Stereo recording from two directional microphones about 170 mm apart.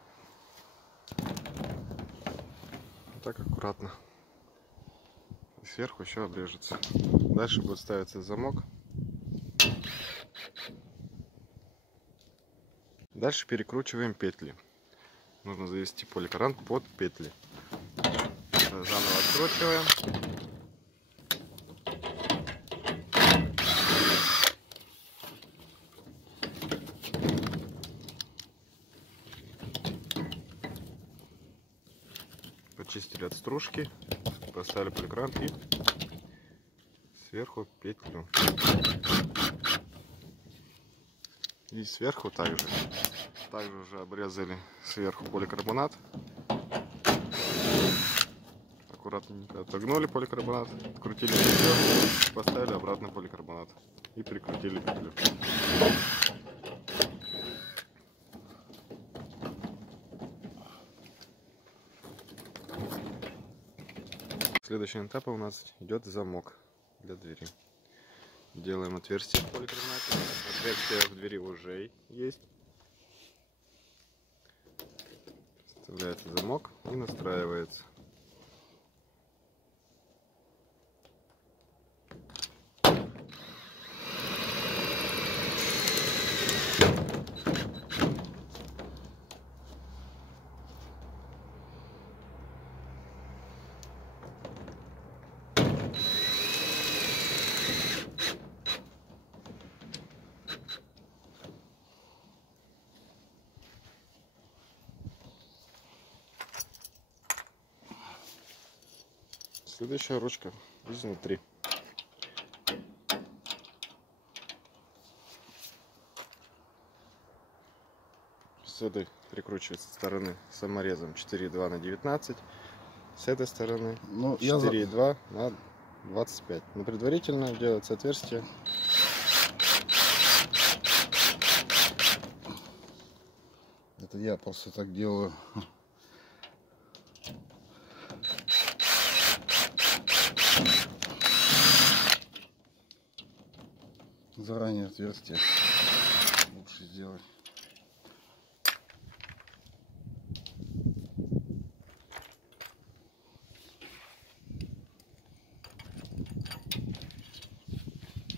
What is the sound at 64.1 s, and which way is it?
Bird, 10° right (ahead or behind).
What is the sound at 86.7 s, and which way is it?
Door, centre (ahead or behind).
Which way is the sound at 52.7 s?
20° right (ahead or behind).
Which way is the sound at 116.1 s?
25° right (ahead or behind).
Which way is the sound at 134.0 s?
30° left (ahead or behind).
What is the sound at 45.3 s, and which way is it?
Speech, 10° right (ahead or behind).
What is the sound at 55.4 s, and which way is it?
Drill, 10° left (ahead or behind).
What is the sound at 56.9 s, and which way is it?
Printer, 10° left (ahead or behind).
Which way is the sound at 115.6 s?
10° right (ahead or behind).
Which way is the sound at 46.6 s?
5° left (ahead or behind).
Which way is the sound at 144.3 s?
25° left (ahead or behind).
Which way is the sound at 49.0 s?
15° right (ahead or behind).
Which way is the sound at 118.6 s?
25° left (ahead or behind).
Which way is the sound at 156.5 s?
Centre (ahead or behind).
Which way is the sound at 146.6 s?
25° left (ahead or behind).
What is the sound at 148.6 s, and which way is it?
Cap gun, 50° right (ahead or behind).